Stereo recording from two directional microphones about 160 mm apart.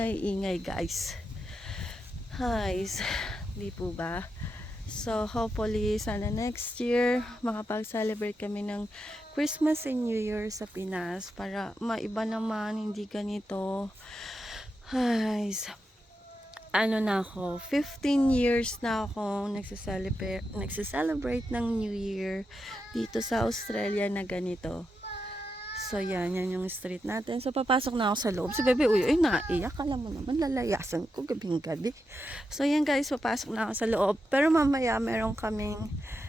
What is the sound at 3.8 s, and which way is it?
Speech, 10° left (ahead or behind).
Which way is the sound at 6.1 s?
20° left (ahead or behind).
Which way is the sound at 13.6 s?
10° left (ahead or behind).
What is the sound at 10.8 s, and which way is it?
Speech, 5° right (ahead or behind).